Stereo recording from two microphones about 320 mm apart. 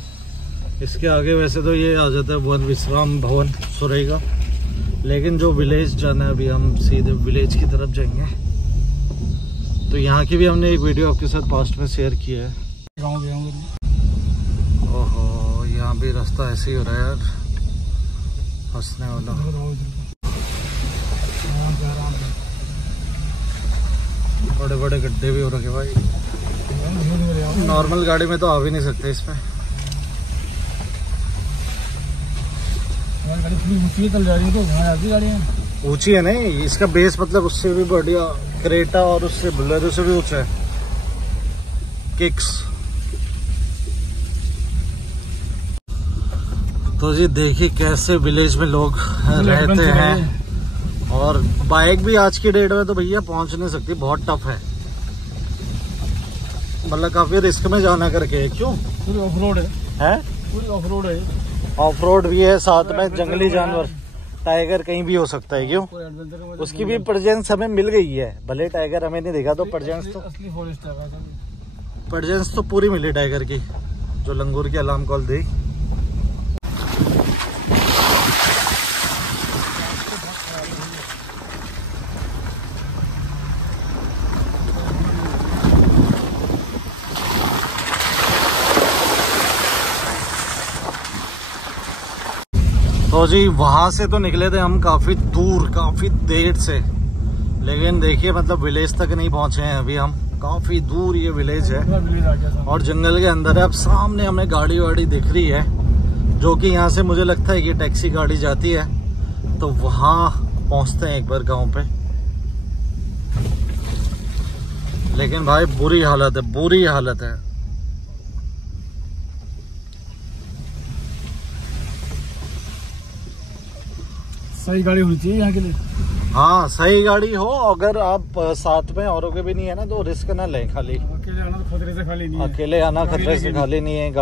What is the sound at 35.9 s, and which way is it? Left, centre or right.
Speech, centre.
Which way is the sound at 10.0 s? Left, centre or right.
Right.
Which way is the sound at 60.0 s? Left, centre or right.
Centre.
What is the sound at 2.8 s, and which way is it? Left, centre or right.
Speech, right.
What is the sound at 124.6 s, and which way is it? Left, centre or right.
Speech, right.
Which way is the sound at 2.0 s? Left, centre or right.
Right.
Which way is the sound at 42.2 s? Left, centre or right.
Centre.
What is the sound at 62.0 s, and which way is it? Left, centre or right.
Speech, centre.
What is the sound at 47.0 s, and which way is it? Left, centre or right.
Speech, centre.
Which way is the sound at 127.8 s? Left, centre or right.
Centre.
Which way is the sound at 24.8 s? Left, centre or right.
Centre.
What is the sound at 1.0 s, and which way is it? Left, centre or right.
Speech, right.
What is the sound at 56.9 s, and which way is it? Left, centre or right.
Speech, centre.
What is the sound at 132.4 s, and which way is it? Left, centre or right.
Speech, centre.